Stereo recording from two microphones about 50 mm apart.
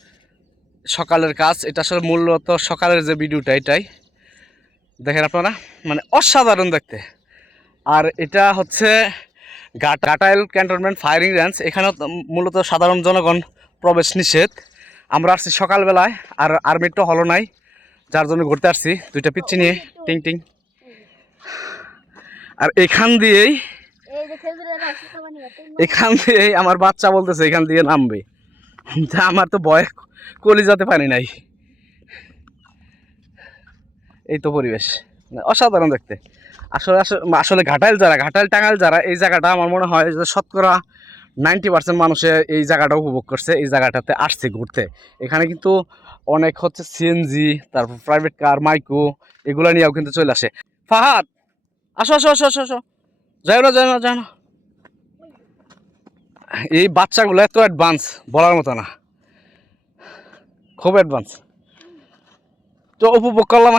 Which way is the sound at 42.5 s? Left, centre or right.
Right.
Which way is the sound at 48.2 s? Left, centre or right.
Right.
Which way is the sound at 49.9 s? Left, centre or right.
Right.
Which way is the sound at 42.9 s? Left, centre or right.
Right.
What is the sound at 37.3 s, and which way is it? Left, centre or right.
Speech, right.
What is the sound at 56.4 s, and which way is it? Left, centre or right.
Speech, right.